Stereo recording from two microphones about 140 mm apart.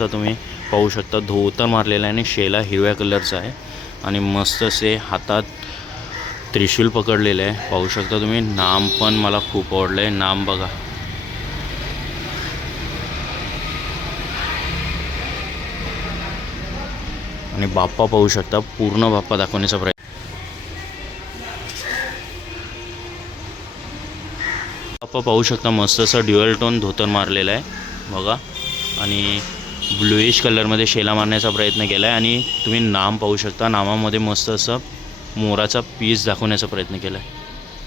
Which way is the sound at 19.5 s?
Centre (ahead or behind).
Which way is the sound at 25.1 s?
Centre (ahead or behind).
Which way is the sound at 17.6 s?
25° left (ahead or behind).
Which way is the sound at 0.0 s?
10° left (ahead or behind).